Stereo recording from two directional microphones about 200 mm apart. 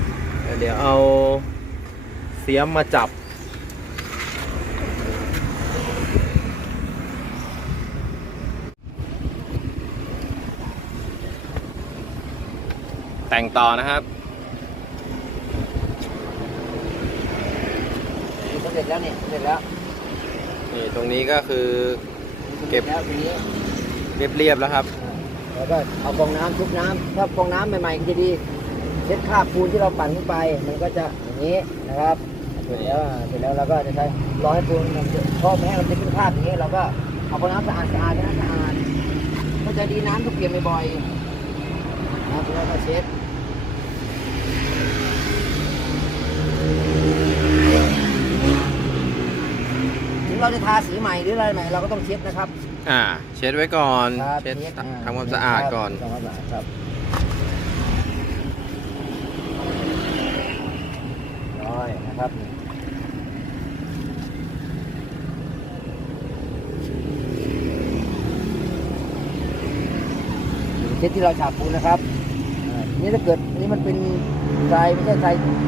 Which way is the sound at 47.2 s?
40° right (ahead or behind).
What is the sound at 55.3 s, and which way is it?
Speech, 10° left (ahead or behind).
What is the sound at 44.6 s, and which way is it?
Vehicle, 45° right (ahead or behind).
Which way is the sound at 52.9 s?
5° left (ahead or behind).